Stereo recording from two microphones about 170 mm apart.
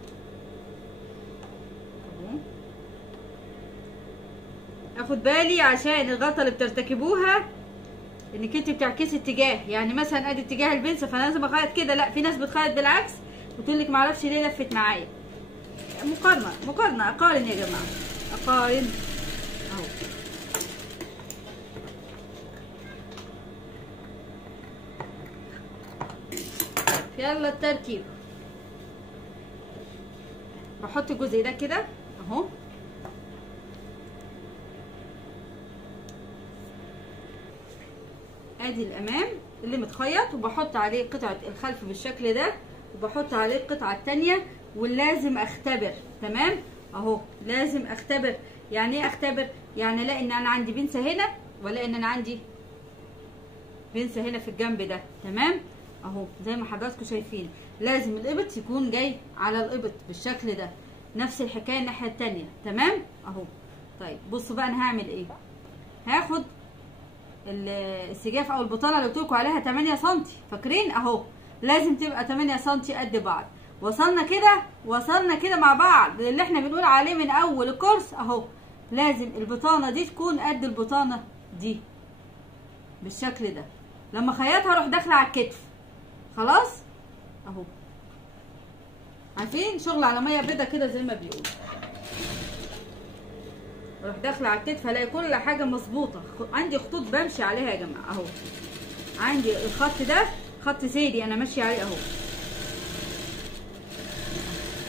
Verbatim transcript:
اخد بالي عشان الغلطه اللي بترتكبوها انك انت بتعكسي اتجاه، يعني مثلا ادي اتجاه البنسه فانا لازم اخيط كده، لا في ناس بتخيط بالعكس وتقول لك معرفش ليه لفت معايا. مقارنه مقارنه اقارن يا جماعه، اقارن اهو. يلا التركيب، بحط الجزء ده كده اهو، ادي الامام اللي متخيط وبحط عليه قطعه الخلف بالشكل ده وبحط عليه القطعه الثانيه، ولازم اختبر تمام اهو، لازم اختبر. يعني ايه اختبر؟ يعني الاقي ان انا عندي بنسه هنا والاقي ان انا عندي بنسه هنا في الجنب ده تمام اهو، زي ما حضراتكم شايفين. لازم الابط يكون جاي على الابط بالشكل ده، نفس الحكايه الناحيه الثانيه تمام اهو. طيب بصوا بقى انا هعمل ايه، هاخد السجاف او البطانه اللي قلت لكم عليها تمانية سنتي، فاكرين اهو، لازم تبقى تمانية سنتي قد بعض. وصلنا كده وصلنا كده مع بعض اللي احنا بنقول عليه من اول الكورس اهو، لازم البطانه دي تكون قد البطانه دي بالشكل ده. لما خيطها اروح داخله على الكتف خلاص اهو، عارفين شغل على ميه بيضه كده زي ما بيقولوا. اروح داخله على الكتف الاقي كل حاجه مظبوطه، عندي خطوط بمشي عليها يا جماعه اهو، عندي الخط ده خط سيري انا ماشيه عليه اهو.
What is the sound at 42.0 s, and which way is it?
A woman's voice, 10° left (ahead or behind).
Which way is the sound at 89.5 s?
20° left (ahead or behind).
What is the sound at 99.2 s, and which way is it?
A woman's voice, 10° left (ahead or behind).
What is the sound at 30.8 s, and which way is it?
A woman's voice, 5° left (ahead or behind).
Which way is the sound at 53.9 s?
5° left (ahead or behind).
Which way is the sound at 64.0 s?
15° left (ahead or behind).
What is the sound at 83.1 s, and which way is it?
A woman's voice, 15° left (ahead or behind).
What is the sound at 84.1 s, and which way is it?
A woman's voice, 15° left (ahead or behind).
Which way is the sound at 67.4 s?
15° left (ahead or behind).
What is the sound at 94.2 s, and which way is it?
A woman's voice, 10° left (ahead or behind).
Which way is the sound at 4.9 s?
5° left (ahead or behind).